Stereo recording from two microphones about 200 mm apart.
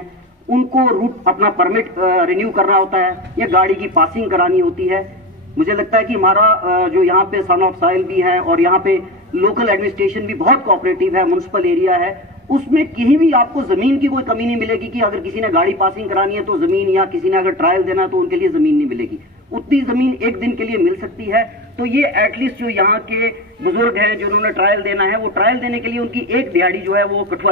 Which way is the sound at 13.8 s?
45° right (ahead or behind).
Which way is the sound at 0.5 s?
45° right (ahead or behind).